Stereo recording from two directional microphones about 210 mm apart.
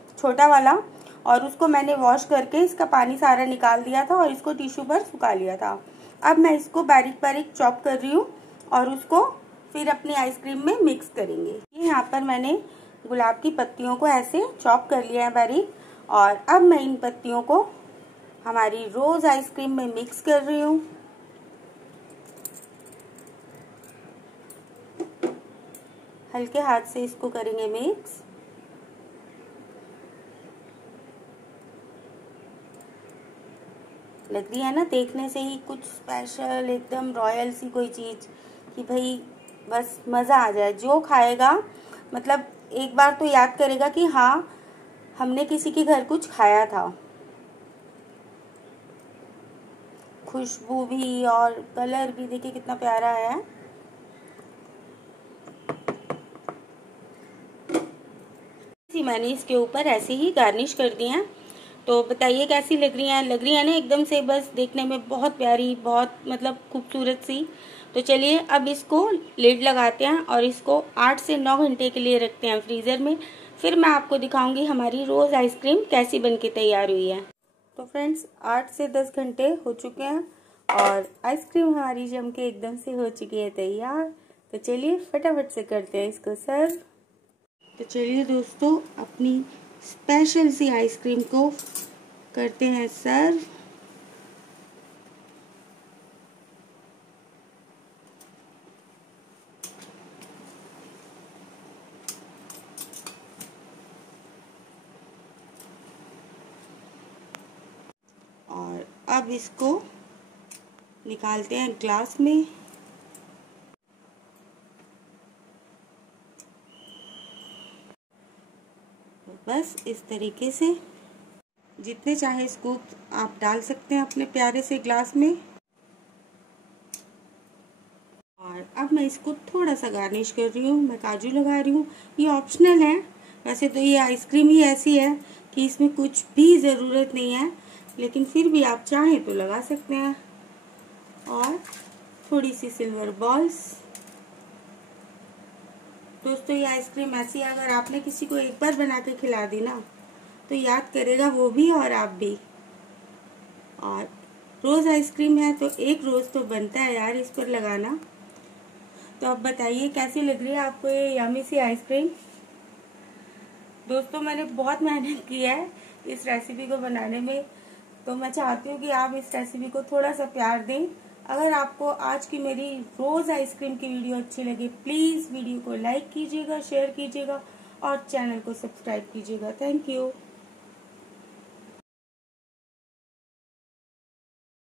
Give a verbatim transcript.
छोटा वाला, और उसको मैंने वॉश करके इसका पानी सारा निकाल दिया था और इसको टिश्यू पर सुखा लिया था। अब मैं इसको बारीक बारीक चॉप कर रही हूँ और उसको फिर अपनी आइसक्रीम में मिक्स करेंगे। ये यहाँ पर मैंने गुलाब की पत्तियों को ऐसे चॉप कर लिया है बारीक, और अब मैं इन पत्तियों को हमारी रोज आइसक्रीम में मिक्स कर रही हूँ। हल्के हाथ से इसको करेंगे मिक्स। लग रही है ना देखने से ही कुछ स्पेशल, एकदम रॉयल सी कोई चीज कि भाई बस मज़ा आ जाए। जो खाएगा मतलब एक बार तो याद करेगा कि हाँ हमने किसी के घर कुछ खाया था। खुशबू भी और कलर भी देखिए कितना प्यारा है। इसी मैंने इसके ऊपर ऐसे ही गार्निश कर दी है। तो बताइए कैसी लग रही हैं? लग रही है ना एकदम से बस देखने में बहुत प्यारी, बहुत मतलब खूबसूरत सी। तो चलिए अब इसको लिड लगाते हैं और इसको आठ से नौ घंटे के लिए रखते हैं फ्रीज़र में। फिर मैं आपको दिखाऊंगी हमारी रोज़ आइसक्रीम कैसी बनके तैयार हुई है। तो फ्रेंड्स आठ से दस घंटे हो चुके हैं और आइसक्रीम हमारी जम के एकदम से हो चुकी है तैयार। तो चलिए फटाफट से करते हैं इसको सर्व। तो चलिए दोस्तों अपनी स्पेशल सी आइसक्रीम को करते हैं सर्व। और अब इसको निकालते हैं ग्लास में। बस इस तरीके से जितने चाहे स्कूप आप डाल सकते हैं अपने प्यारे से ग्लास में। और अब मैं इसको थोड़ा सा गार्निश कर रही हूँ। मैं काजू लगा रही हूँ, ये ऑप्शनल है। वैसे तो ये आइसक्रीम ही ऐसी है कि इसमें कुछ भी ज़रूरत नहीं है, लेकिन फिर भी आप चाहें तो लगा सकते हैं। और थोड़ी सी सिल्वर बॉल्स। दोस्तों ये आइसक्रीम ऐसी अगर आपने किसी को एक बार बना के खिला दी ना तो याद करेगा वो भी और आप भी। और रोज़ आइसक्रीम है तो एक रोज़ तो बनता है यार इस पर लगाना। तो अब बताइए कैसी लग रही है आपको ये यम्मी सी आइसक्रीम। दोस्तों मैंने बहुत मेहनत की है इस रेसिपी को बनाने में, तो मैं चाहती हूँ कि आप इस रेसिपी को थोड़ा सा प्यार दें। अगर आपको आज की मेरी रोज आइसक्रीम की वीडियो अच्छी लगे प्लीज वीडियो को लाइक कीजिएगा, शेयर कीजिएगा और चैनल को सब्सक्राइब कीजिएगा। Thank you.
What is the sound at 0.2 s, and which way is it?
A woman's voice, 5° left (ahead or behind).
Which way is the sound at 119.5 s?
35° right (ahead or behind).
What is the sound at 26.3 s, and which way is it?
Speech, centre (ahead or behind).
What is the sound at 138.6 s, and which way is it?
A woman's voice, 35° right (ahead or behind).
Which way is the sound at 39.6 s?
Centre (ahead or behind).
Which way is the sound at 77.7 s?
5° right (ahead or behind).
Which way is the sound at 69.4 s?
5° left (ahead or behind).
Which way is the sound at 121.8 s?
40° right (ahead or behind).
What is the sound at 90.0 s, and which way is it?
Speech, 35° right (ahead or behind).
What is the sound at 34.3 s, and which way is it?
Speech, centre (ahead or behind).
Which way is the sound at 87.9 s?
40° right (ahead or behind).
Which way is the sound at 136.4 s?
35° right (ahead or behind).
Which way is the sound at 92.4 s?
40° right (ahead or behind).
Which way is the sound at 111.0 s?
35° right (ahead or behind).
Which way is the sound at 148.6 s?
35° right (ahead or behind).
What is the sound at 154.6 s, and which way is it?
A woman's voice, 35° right (ahead or behind).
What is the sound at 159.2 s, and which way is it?
A woman's voice, 30° right (ahead or behind).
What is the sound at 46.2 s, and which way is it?
A woman's voice, centre (ahead or behind).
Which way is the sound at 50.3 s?
Centre (ahead or behind).